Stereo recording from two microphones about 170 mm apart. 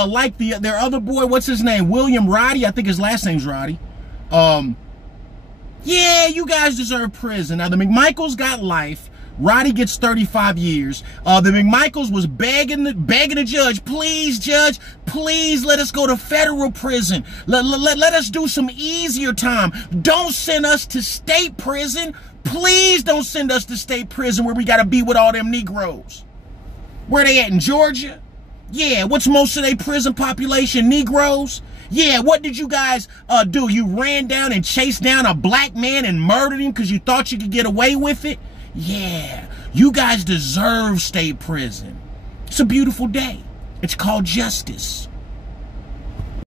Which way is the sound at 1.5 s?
80° left.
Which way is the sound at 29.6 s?
80° left.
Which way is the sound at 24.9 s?
75° left (ahead or behind).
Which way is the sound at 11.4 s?
Centre (ahead or behind).